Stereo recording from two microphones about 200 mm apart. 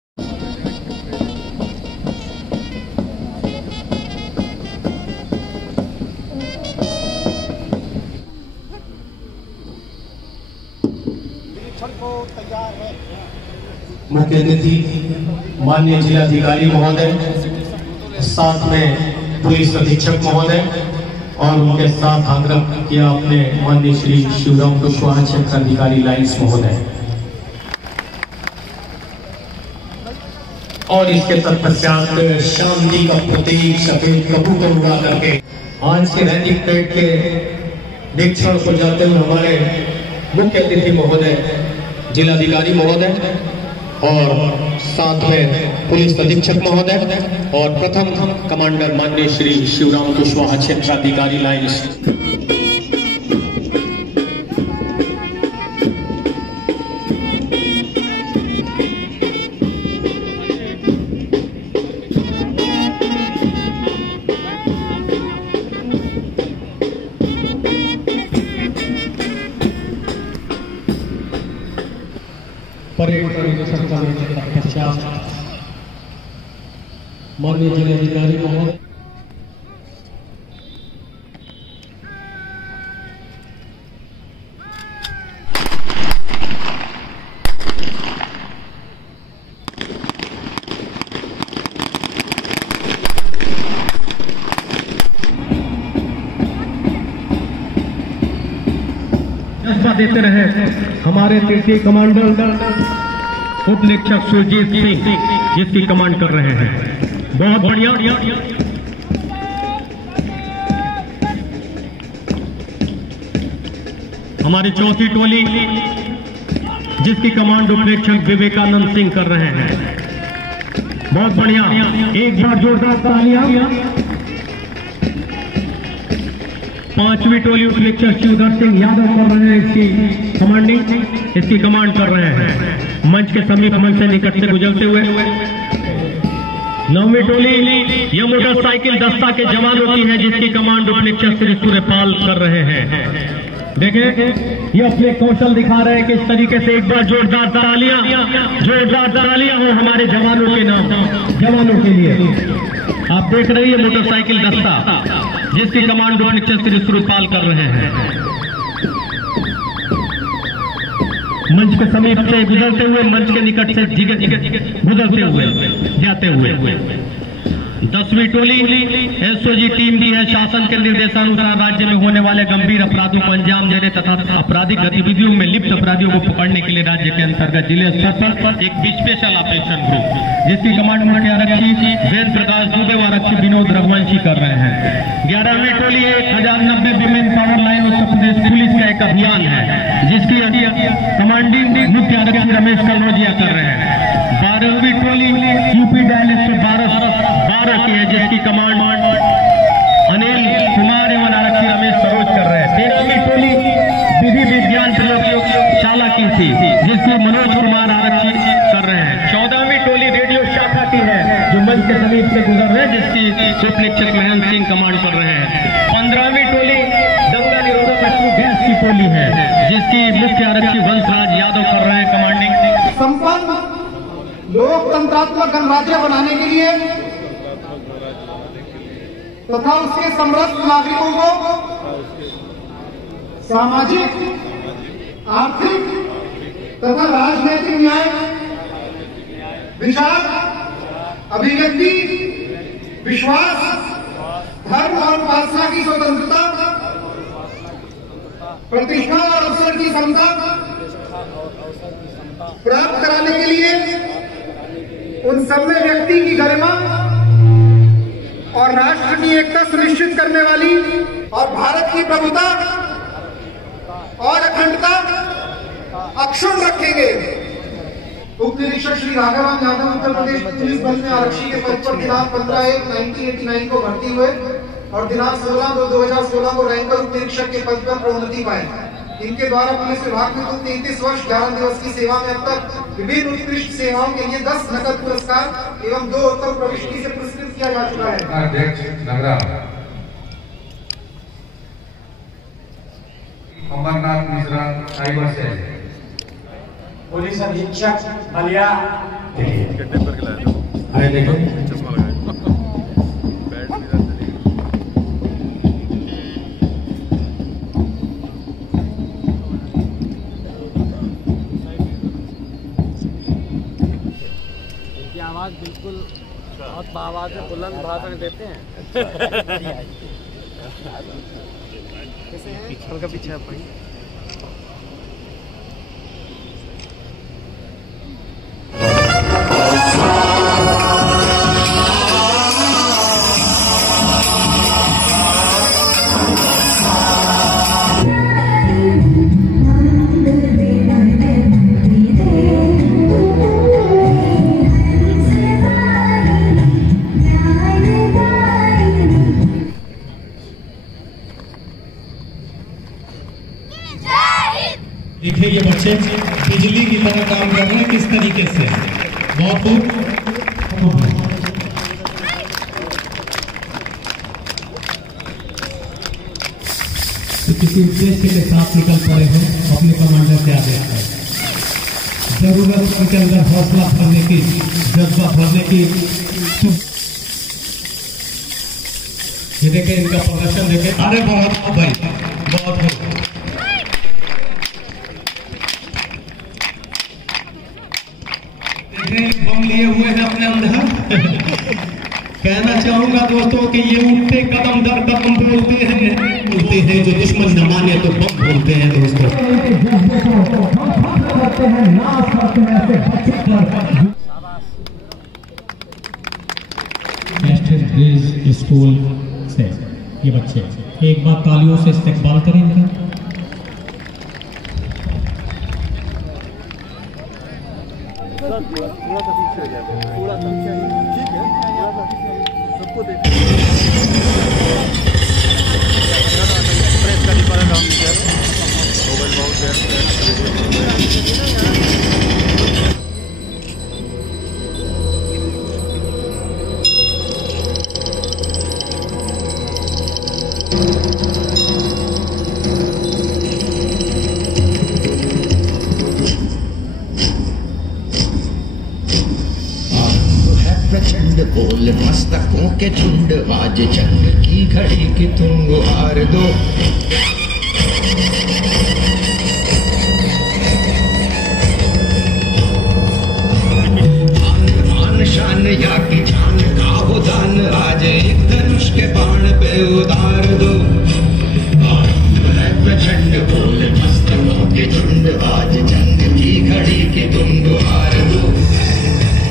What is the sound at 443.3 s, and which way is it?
Music, 45° right (ahead or behind).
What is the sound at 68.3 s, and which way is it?
Music, 65° left (ahead or behind).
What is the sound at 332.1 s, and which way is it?
Music, 15° left (ahead or behind).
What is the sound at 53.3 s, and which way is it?
Music, 60° right (ahead or behind).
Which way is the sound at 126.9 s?
90° left.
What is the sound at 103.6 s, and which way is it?
A man's voice, 55° left (ahead or behind).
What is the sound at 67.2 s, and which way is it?
Music, 45° right (ahead or behind).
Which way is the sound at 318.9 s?
Centre (ahead or behind).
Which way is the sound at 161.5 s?
85° left.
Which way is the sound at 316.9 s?
5° right (ahead or behind).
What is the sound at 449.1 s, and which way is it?
Music, 40° right (ahead or behind).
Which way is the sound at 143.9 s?
90° left.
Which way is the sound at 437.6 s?
45° right (ahead or behind).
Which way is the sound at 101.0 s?
45° left (ahead or behind).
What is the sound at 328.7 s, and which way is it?
Music, 10° right (ahead or behind).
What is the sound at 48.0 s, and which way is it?
A man's voice, 55° left (ahead or behind).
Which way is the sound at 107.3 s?
90° left.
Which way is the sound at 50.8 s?
25° left (ahead or behind).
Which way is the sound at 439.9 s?
45° right (ahead or behind).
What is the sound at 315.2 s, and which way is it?
Vehicle, 15° left (ahead or behind).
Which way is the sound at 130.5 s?
90° left.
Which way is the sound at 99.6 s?
90° left.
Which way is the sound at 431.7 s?
Centre (ahead or behind).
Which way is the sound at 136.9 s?
90° left.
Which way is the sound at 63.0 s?
45° right (ahead or behind).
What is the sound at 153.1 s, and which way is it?
A man's voice, 90° left.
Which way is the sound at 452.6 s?
45° right (ahead or behind).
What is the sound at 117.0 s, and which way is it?
A man's voice, 90° left.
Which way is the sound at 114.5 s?
90° left.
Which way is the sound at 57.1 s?
50° right (ahead or behind).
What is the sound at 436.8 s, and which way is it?
Music, 25° right (ahead or behind).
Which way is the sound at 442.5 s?
20° right (ahead or behind).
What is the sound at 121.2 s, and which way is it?
A man's voice, 85° left.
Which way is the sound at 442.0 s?
45° right (ahead or behind).